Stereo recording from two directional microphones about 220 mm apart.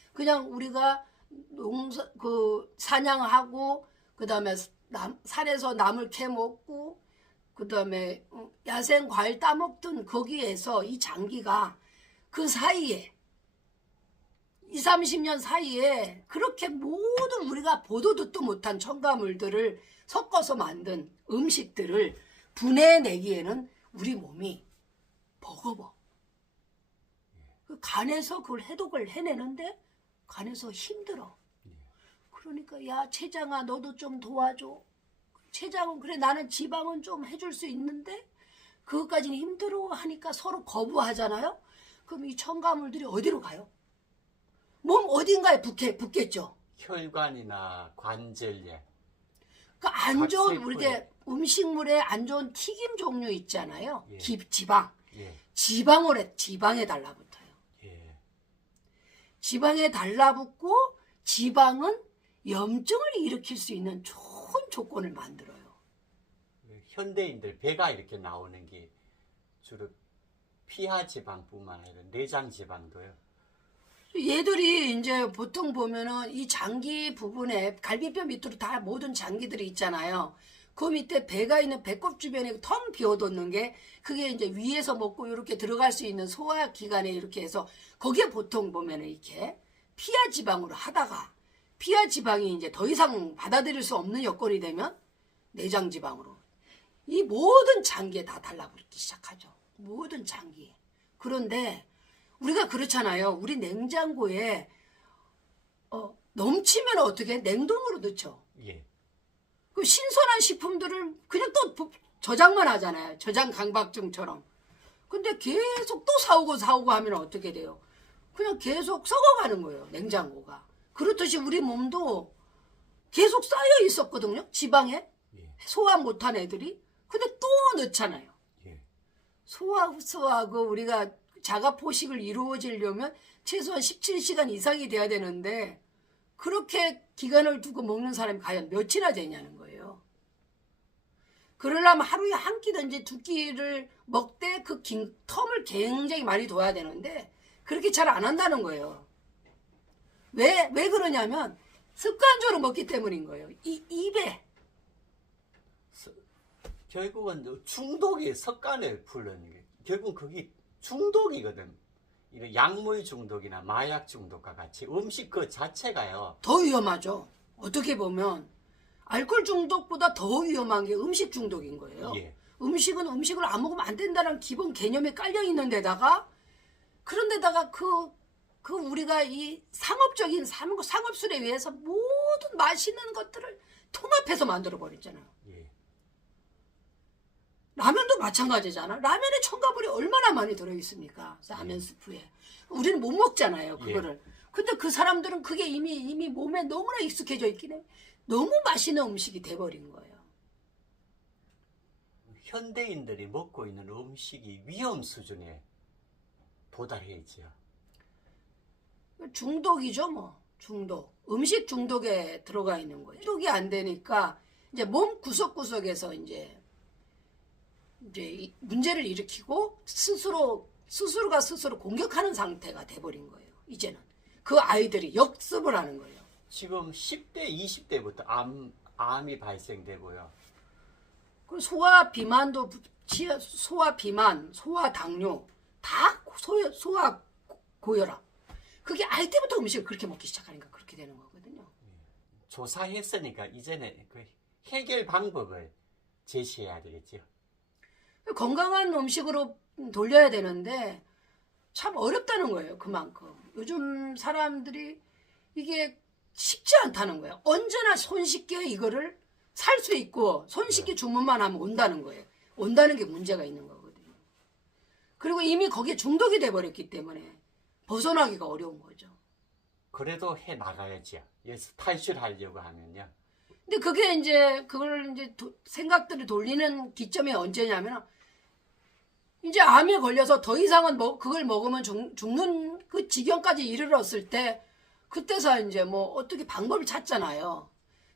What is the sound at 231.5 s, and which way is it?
Speech, 5° right (ahead or behind).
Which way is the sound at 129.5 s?
Centre (ahead or behind).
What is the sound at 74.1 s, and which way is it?
Speech, centre (ahead or behind).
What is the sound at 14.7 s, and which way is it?
A woman's voice, centre (ahead or behind).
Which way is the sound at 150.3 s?
Centre (ahead or behind).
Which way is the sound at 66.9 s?
20° right (ahead or behind).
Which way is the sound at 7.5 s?
5° right (ahead or behind).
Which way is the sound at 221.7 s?
Centre (ahead or behind).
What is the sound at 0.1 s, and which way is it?
A woman's voice, 5° right (ahead or behind).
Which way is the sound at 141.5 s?
Centre (ahead or behind).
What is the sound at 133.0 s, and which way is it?
A woman's voice, centre (ahead or behind).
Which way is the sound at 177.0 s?
Centre (ahead or behind).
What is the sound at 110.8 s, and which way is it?
Speech, 5° right (ahead or behind).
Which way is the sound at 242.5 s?
20° right (ahead or behind).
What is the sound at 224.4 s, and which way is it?
Speech, 5° right (ahead or behind).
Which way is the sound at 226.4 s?
20° right (ahead or behind).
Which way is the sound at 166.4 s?
Centre (ahead or behind).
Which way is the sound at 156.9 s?
20° right (ahead or behind).